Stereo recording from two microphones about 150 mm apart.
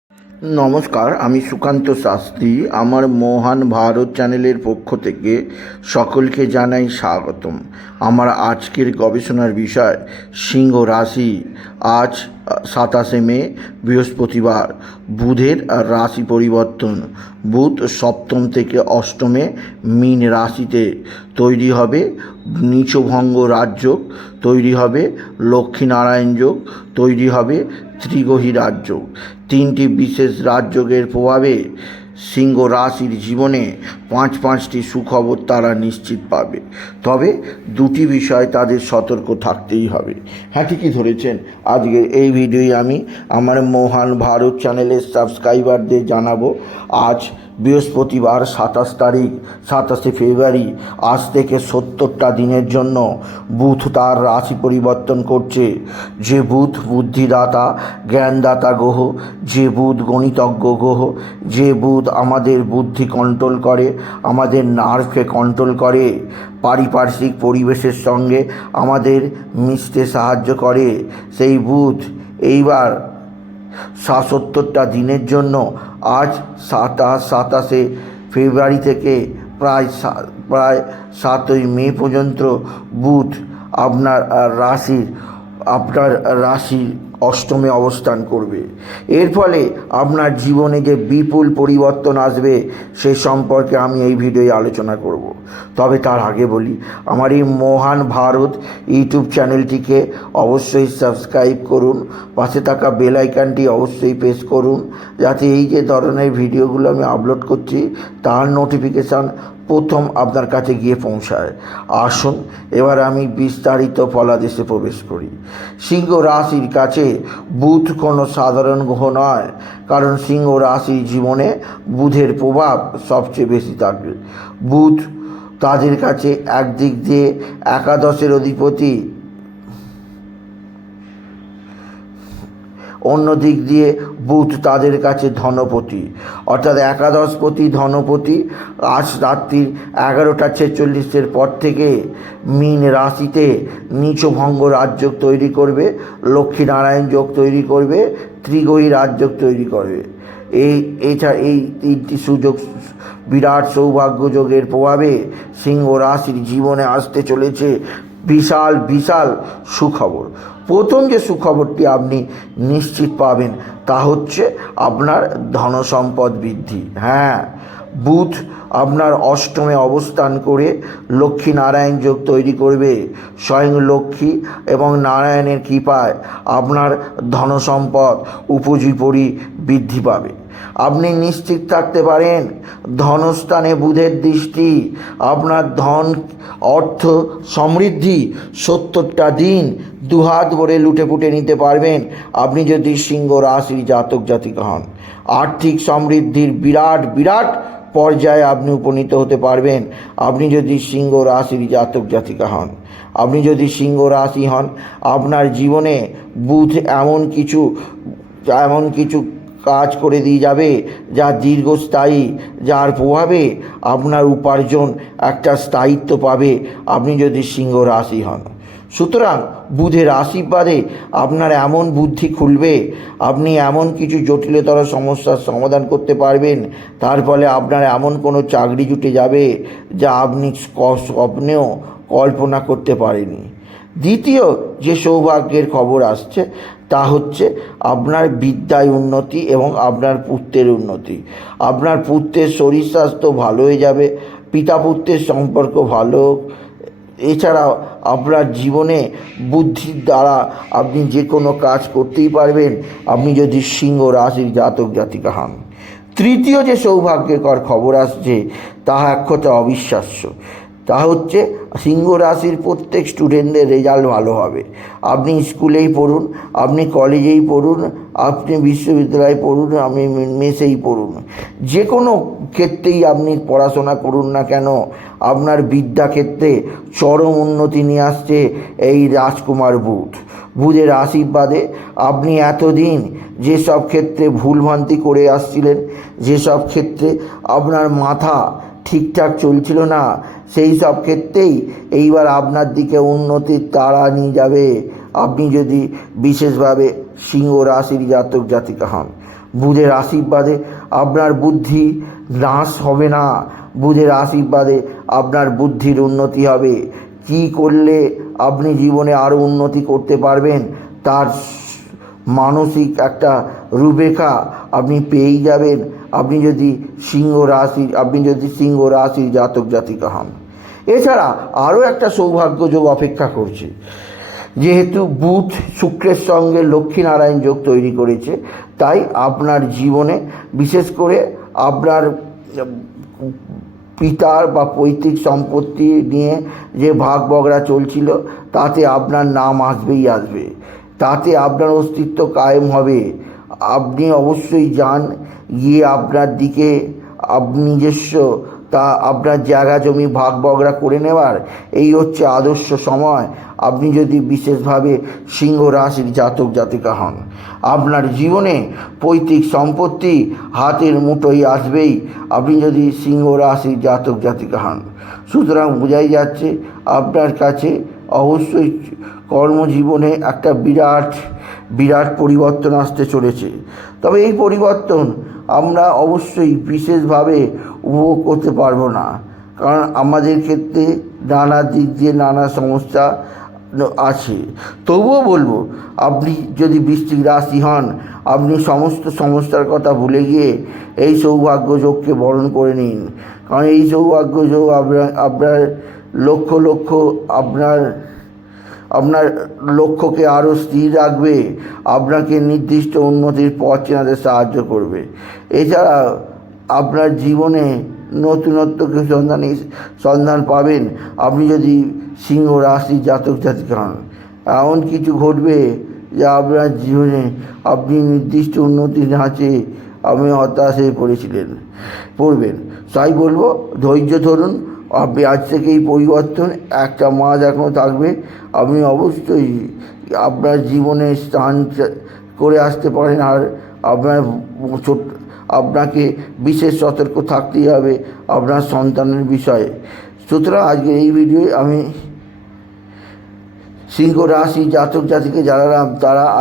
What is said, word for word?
নমস্কার, আমি সুকান্ত শাস্ত্রী। আমার মহান ভারত চ্যানেলের পক্ষ থেকে সকলকে জানাই স্বাগতম। আমার আজকের গবেষণার বিষয় সিংহ রাশি। আজ সাতাশে মে বৃহস্পতিবার। বুধের রাশি পরিবর্তন। বুধ সপ্তম থেকে অষ্টমে মীন রাশিতে তৈরি হবে নীচভঙ্গ রাজযোগ, তৈরি হবে লক্ষ্মীনারায়ণ যোগ, তৈরি হবে ত্রিগ্রহী রাজযোগ। তিনটি বিশেষ রাজযোগের প্রভাবে সিংহ রাশির জীবনে পাঁচ পাঁচটি সুখবর তারা নিশ্চিত পাবে। তবে দুটি বিষয় তাদের সতর্ক থাকতেই হবে। হ্যাঁ, ঠিকই ধরেছেন। আজকের এই ভিডিওই আমি আমার মহান ভারত চ্যানেলের সাবস্ক্রাইবারদের জানাবো। আজ বৃহস্পতিবার সাতাশ তারিখ সাতাশে ফেব্রুয়ারি। আজ থেকে সত্তরটা দিনের জন্য বুধ তার রাশি পরিবর্তন করছে। যে বুধ বুদ্ধিদাতা, জ্ঞানদাতা গ্রহ, যে বুধ গণিতজ্ঞ গ্রহ, যে বুধ আমাদের বুদ্ধি কন্ট্রোল করে, আমাদের নার্ভকে কন্ট্রোল করে, পারিপার্শ্বিক পরিবেশের সঙ্গে আমাদের মিশতে সাহায্য করে, সেই বুধ এইবার সত্তরটা দিনের জন্য আজ সাতাশ সাতাশে ফেব্রুয়ারি থেকে প্রায় প্রায় সাতই মে পর্যন্ত বুধ আপনার রাশির আপনার রাশির অষ্টমে অবস্থান করবে। এর ফলে আপনার জীবনে যে বিপুল পরিবর্তন আসবে সে সম্পর্কে আমি এই ভিডিওয়ে আলোচনা করব। তবে তার আগে বলি, আমার এই মহান ভারত ইউটিউব চ্যানেলটিকে অবশ্যই সাবস্ক্রাইব করুন, পাশে থাকা বেল আইকনটি অবশ্যই প্রেস করুন, যাতে এই যে ধরনের ভিডিওগুলো আমি আপলোড করছি তার নোটিফিকেশান প্রথম আপনার কাছে গিয়ে পৌঁছায়। আসুন এবার আমি বিস্তারিত ফলাদেশে প্রবেশ করি। সিংহ রাশির কাছে বুধ কোনো সাধারণ গ্রহ নয়, কারণ সিংহ রাশির জীবনে বুধের প্রভাব সবচেয়ে বেশি থাকবে। বুধ তাদের কাছে একদিক দিয়ে একাদশের অধিপতি, অন্য দিক দিয়ে বুধ তাদের কাছে ধনপতি, অর্থাৎ একাদশপতি ধনপতি। আজ রাত্রির এগারোটা ছেচল্লিশের পর থেকে মীন রাশিতে নীচভঙ্গ রাজযোগ তৈরি করবে, লক্ষ্মীনারায়ণ যোগ তৈরি করবে, ত্রিগ্রহী রাজযোগ তৈরি করবে। এই এছাড়া এই তিনটি সুযোগ বিরাট সৌভাগ্য যোগের প্রভাবে সিংহ রাশির জীবনে আসতে চলেছে বিশাল বিশাল সুখবর। প্রথম যে সুখবরটি আপনি নিশ্চিত পাবেন তা হচ্ছে আপনার ধনসম্পদ বৃদ্ধি। হ্যাঁ, বুধ আপনার অষ্টমে অবস্থান করে লক্ষ্মীনারায়ণ যোগ তৈরি করবে। স্বয়ং লক্ষ্মী এবং নারায়ণের কৃপায় আপনার ধনসম্পদ উপজীপরি বৃদ্ধি পাবে। আপনি নিশ্চিত থাকতে পারেন, ধনস্থানে বুধের দৃষ্টি, আপনার ধন অর্থ সমৃদ্ধি সত্তরটা দিন দুহাত ভরে লুটে পুটে নিতে পারবেন আপনি যদি সিংহ রাশির জাতক জাতিকা হন। আর্থিক সমৃদ্ধির বিরাট বিরাট পর্যায়ে আপনি উপনীত হতে পারবেন আপনি যদি সিংহ রাশির জাতক জাতিকা হন। আপনি যদি সিংহ রাশি হন, আপনার জীবনে বুধ এমন কিছু এমন কিছু কাজ করে দিয়ে যাবে যা দীর্ঘস্থায়ী, যার প্রভাবে আপনার উপার্জন একটা স্থায়িত্ব পাবে আপনি যদি সিংহ রাশি হন। সুতরাং বুধের আশীর্বাদে আপনার এমন বুদ্ধি খুলবে, আপনি এমন কিছু জটিলতর সমস্যার সমাধান করতে পারবেন, তার ফলে আপনার এমন কোনো চাকরি জুটে যাবে যা আপনি স্বপ্নেও কল্পনা করতে পারেননি। দ্বিতীয় যে সৌভাগ্যের খবর আসছে তা হচ্ছে আপনার বিদ্যায় উন্নতি এবং আপনার পুত্রের উন্নতি। আপনার পুত্রের শরীর স্বাস্থ্য ভালো হয়ে যাবে, পিতা পুত্রের সম্পর্ক ভালো। এছাড়াও আপনার জীবনে বুদ্ধির দ্বারা আপনি যে কোনো কাজ করতেই পারবেন, আপনি যদি সিংহ রাশির জাতক জাতিকা হন। তৃতীয় যে সৌভাগ্যকর খবর আসছে তা এক কথা অবিশ্বাস্য, তা হচ্ছে সিংহ রাশির প্রত্যেক স্টুডেন্টদের রেজাল্ট ভালো হবে। আপনি স্কুলেই পড়ুন, আপনি কলেজেই পড়ুন, আপনি বিশ্ববিদ্যালয়ে পড়ুন, আপনি মেসেই পড়ুন, যে কোনো ক্ষেত্রেই আপনি পড়াশোনা করুন না কেন, আপনার বিদ্যাক্ষেত্রে চরম উন্নতি নিয়ে আসছে এই রাজকুমার বুধ। বুধের আশীর্বাদে আপনি এতদিন যেসব ক্ষেত্রে ভুলভ্রান্তি করে আসছিলেন, যেসব ক্ষেত্রে আপনার মাথা ঠিকঠাক চলছিল না, সেই সব ক্ষেত্রেই এইবার আপনার দিকে উন্নতির তারা নিয়ে যাবে, আপনি যদি বিশেষভাবে সিংহ রাশির জাতক জাতিকা হন। বুধের আশীর্বাদে আপনার বুদ্ধি নাশ হবে না, বুধের আশীর্বাদে আপনার বুদ্ধির উন্নতি হবে। কি করলে আপনি জীবনে আরও উন্নতি করতে পারবেন তার মানসিক একটা রূপরেখা আপনি পেয়েই যাবেন, আপনি যদি সিংহ রাশি আপনি যদি সিংহ রাশির জাতক জাতিকা হন। এছাড়া আরও একটা সৌভাগ্য যোগ অপেক্ষা করছে, যেহেতু বুধ শুক্রের সঙ্গে লক্ষ্মীনারায়ণ যোগ তৈরি করেছে, তাই আপনার জীবনে বিশেষ করে আপনার পিতার বা পৈতৃক সম্পত্তি নিয়ে যে ভাগ বগড়া চলছিল তাতে আপনার নাম আসবেই আসবে, তাতে আপনার অস্তিত্ব কায়েম হবে। আপনি অবশ্যই যান, গিয়ে আপনার দিকে নিজস্ব তা আপনার জায়গা জমি ভাগ বগড়া করে নেওয়ার এই হচ্ছে আদর্শ সময়, আপনি যদি বিশেষভাবে সিংহ রাশির জাতক জাতিকা হন। আপনার জীবনে পৈতৃক সম্পত্তি হাতের মুঠোয় আসবেই, আপনি যদি সিংহ রাশির জাতক জাতিকা হন। সুতরাং বোঝাই যাচ্ছে আপনার কাছে অবশ্যই কর্মজীবনে একটা বিরাট বিরাট পরিবর্তন আসতে চলেছে। তবে এই পরিবর্তন আমরা অবশ্যই বিশেষভাবে উপভোগ করতে পারবো না, কারণ আমাদের ক্ষেত্রে নানা দিক দিয়ে নানা সমস্যা আছে। তবুও বলবো, আপনি যদি বৃশ্চিক রাশি হন, আপনি সমস্ত সমস্যার কথা ভুলে গিয়ে এই সৌভাগ্য যোগকে বরণ করে নিন, কারণ এই সৌভাগ্য যোগ আপনার আপনার লক্ষ্য লক্ষ্য আপনার আপনার লক্ষ্যকে আরও স্থির রাখবে, আপনাকে নির্দিষ্ট উন্নতির পথ চেনাতে সাহায্য করবে। এছাড়া আপনার জীবনে নতুনত্ব কিছু সন্ধান সন্ধান পাবেন আপনি যদি সিংহ রাশি জাতক জাতিকা হন। এমন কিছু ঘটবে যা আপনার জীবনে আপনি নির্দিষ্ট উন্নতি ধাঁচে আপনি হতাশ হয়ে পড়েছিলেন পড়বেন। তাই বলবো, ধৈর্য ধরুন। আপনি আজ থেকে এই পরিবর্তন একটা মাস এখনও থাকবে, আপনি অবশ্যই আপনার জীবনে স্থান করে আসতে পারেন। আর আপনার ছোট আপনাকে বিশেষ সতর্ক থাকতেই হবে আপনার সন্তানের বিষয়ে। সুতরাং আজকে এই ভিডিওয়ে আমি সিংহ রাশি জাতক জাতিকে জানালাম তারা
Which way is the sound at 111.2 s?
25° left (ahead or behind).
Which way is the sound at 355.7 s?
Centre (ahead or behind).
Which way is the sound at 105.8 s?
30° left (ahead or behind).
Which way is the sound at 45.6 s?
45° left (ahead or behind).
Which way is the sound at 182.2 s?
15° left (ahead or behind).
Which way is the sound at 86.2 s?
30° right (ahead or behind).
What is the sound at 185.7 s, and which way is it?
Speech, 20° left (ahead or behind).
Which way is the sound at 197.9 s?
5° left (ahead or behind).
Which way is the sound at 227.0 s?
35° left (ahead or behind).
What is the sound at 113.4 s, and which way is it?
Speech, 25° left (ahead or behind).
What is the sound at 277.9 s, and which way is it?
A man's voice, 10° right (ahead or behind).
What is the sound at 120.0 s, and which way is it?
A man's voice, 25° left (ahead or behind).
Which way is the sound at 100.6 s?
30° left (ahead or behind).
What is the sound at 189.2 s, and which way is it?
A woman's voice, 5° right (ahead or behind).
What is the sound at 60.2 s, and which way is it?
Speech, 35° left (ahead or behind).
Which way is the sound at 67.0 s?
20° left (ahead or behind).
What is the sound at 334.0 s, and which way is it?
Speech, 15° right (ahead or behind).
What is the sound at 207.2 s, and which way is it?
A man's voice, 10° left (ahead or behind).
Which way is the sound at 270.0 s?
Centre (ahead or behind).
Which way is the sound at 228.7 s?
5° left (ahead or behind).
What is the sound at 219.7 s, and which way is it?
A man's voice, 5° left (ahead or behind).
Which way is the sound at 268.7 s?
5° right (ahead or behind).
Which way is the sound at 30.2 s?
Centre (ahead or behind).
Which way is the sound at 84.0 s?
10° left (ahead or behind).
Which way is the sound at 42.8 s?
60° left (ahead or behind).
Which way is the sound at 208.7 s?
10° left (ahead or behind).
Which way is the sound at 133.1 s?
20° left (ahead or behind).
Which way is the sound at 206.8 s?
30° left (ahead or behind).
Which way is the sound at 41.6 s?
40° left (ahead or behind).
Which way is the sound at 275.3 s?
10° right (ahead or behind).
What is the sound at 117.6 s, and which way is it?
A man's voice, 25° left (ahead or behind).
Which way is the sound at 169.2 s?
15° left (ahead or behind).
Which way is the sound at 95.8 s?
15° left (ahead or behind).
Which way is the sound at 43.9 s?
90° left.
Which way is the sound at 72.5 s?
15° left (ahead or behind).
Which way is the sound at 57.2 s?
25° left (ahead or behind).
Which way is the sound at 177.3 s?
15° left (ahead or behind).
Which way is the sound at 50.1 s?
40° left (ahead or behind).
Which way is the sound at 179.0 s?
5° right (ahead or behind).